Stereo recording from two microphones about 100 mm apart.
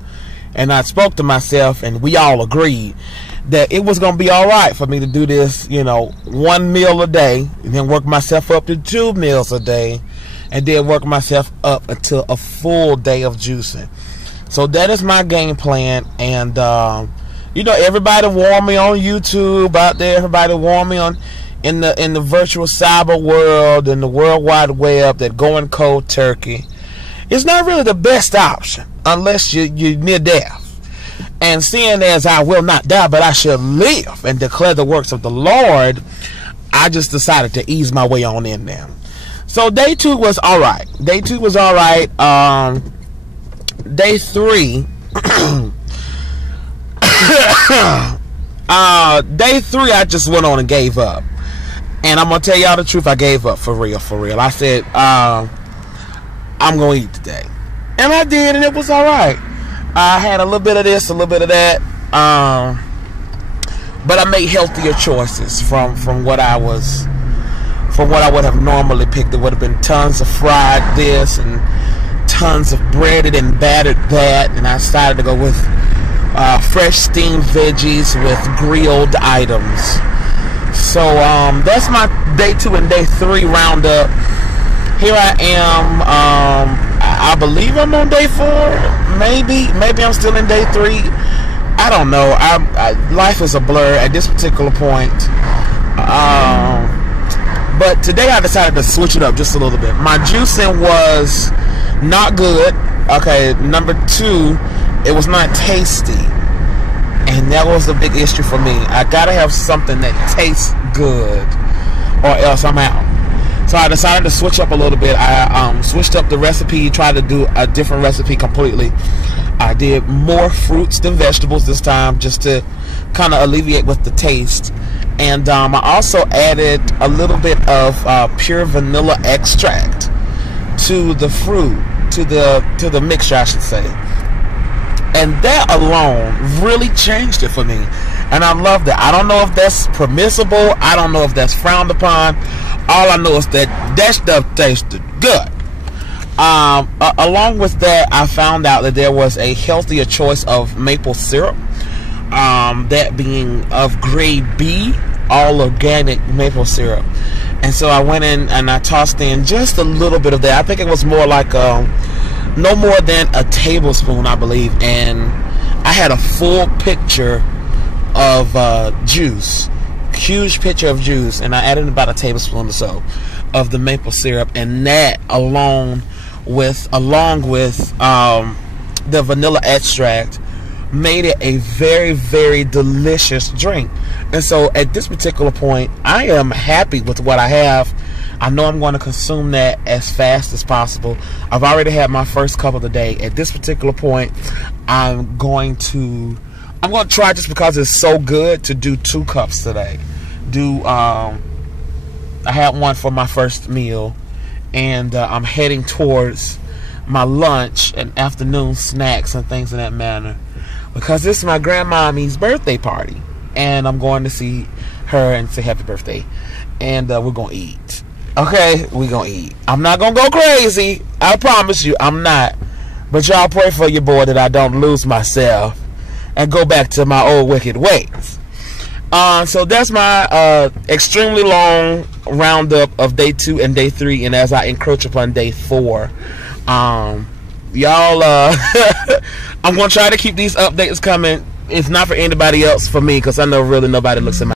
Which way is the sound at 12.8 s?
5° left (ahead or behind).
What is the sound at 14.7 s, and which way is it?
Speech, 65° right (ahead or behind).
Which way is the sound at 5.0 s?
60° right (ahead or behind).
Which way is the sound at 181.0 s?
30° left (ahead or behind).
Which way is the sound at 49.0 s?
10° left (ahead or behind).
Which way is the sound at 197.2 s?
10° left (ahead or behind).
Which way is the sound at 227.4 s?
20° left (ahead or behind).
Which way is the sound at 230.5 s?
15° left (ahead or behind).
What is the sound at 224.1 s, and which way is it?
A man's voice, 5° left (ahead or behind).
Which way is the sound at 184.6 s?
35° left (ahead or behind).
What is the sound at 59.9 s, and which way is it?
Speech, 15° right (ahead or behind).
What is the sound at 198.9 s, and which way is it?
Speech, 10° left (ahead or behind).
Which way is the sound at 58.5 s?
10° left (ahead or behind).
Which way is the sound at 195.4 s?
40° right (ahead or behind).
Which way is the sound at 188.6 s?
15° left (ahead or behind).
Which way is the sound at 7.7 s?
10° left (ahead or behind).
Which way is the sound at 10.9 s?
10° left (ahead or behind).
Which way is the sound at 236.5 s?
20° left (ahead or behind).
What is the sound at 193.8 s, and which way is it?
Speech, 20° left (ahead or behind).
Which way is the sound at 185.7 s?
15° left (ahead or behind).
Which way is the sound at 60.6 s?
10° left (ahead or behind).